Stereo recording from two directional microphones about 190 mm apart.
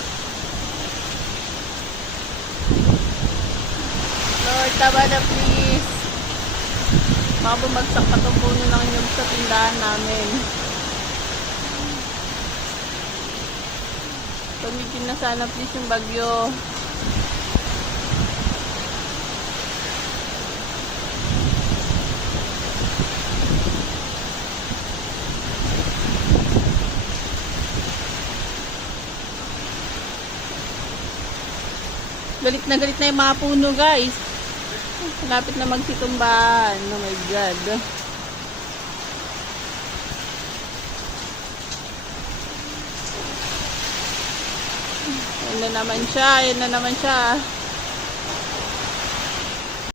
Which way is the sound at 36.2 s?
10° right (ahead or behind).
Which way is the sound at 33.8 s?
30° right (ahead or behind).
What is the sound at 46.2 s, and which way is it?
Speech, centre (ahead or behind).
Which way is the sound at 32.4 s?
10° right (ahead or behind).